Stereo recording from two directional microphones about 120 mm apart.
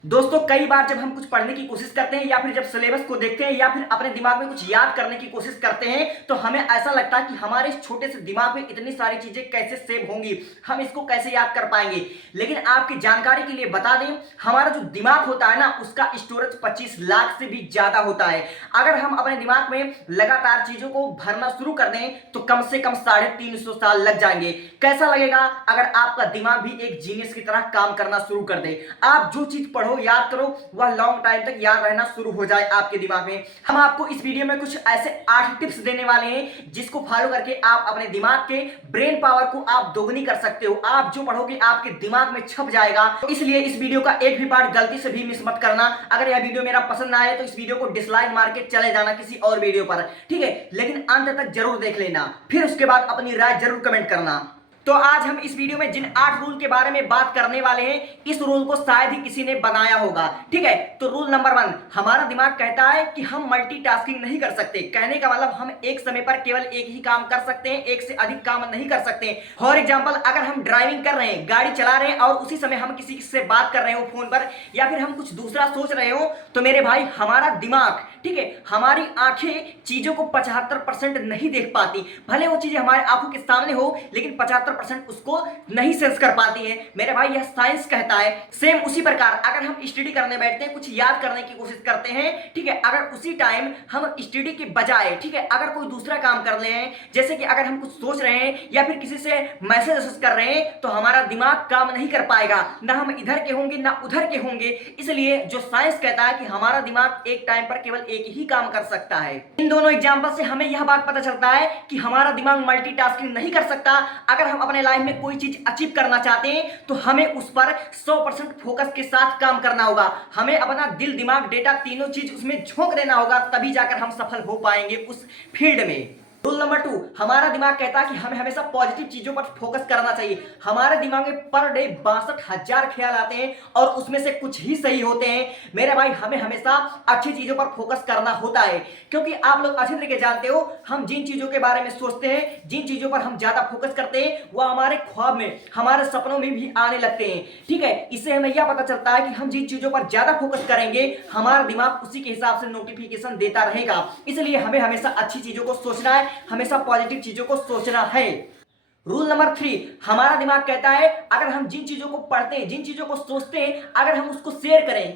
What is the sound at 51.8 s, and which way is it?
A woman's voice, 35° left (ahead or behind).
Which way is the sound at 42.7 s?
40° left (ahead or behind).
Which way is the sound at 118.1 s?
50° left (ahead or behind).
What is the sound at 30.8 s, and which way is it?
A woman's voice, 35° left (ahead or behind).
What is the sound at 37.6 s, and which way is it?
A woman's voice, 35° left (ahead or behind).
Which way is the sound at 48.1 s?
40° left (ahead or behind).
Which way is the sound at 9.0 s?
40° left (ahead or behind).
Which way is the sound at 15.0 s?
40° left (ahead or behind).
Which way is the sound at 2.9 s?
35° left (ahead or behind).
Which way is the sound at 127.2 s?
50° left (ahead or behind).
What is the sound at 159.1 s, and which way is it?
A woman's voice, 45° left (ahead or behind).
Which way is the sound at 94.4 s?
45° left (ahead or behind).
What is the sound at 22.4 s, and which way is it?
Speech, 45° left (ahead or behind).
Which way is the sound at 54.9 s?
50° left (ahead or behind).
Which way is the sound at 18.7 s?
40° left (ahead or behind).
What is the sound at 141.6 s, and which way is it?
A woman's voice, 50° left (ahead or behind).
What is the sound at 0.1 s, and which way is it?
A woman's voice, 40° left (ahead or behind).